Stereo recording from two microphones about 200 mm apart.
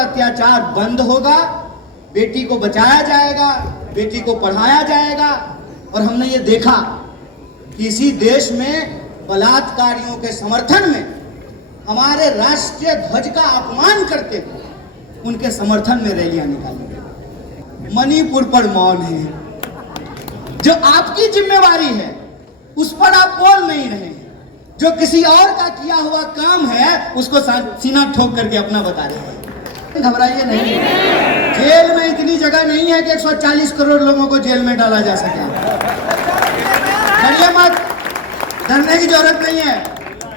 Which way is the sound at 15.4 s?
45° left (ahead or behind).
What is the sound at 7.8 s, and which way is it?
A man's voice, 45° left (ahead or behind).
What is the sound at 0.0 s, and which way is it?
A man's voice, 45° left (ahead or behind).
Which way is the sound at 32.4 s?
50° left (ahead or behind).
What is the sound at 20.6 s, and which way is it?
A man's voice, 45° left (ahead or behind).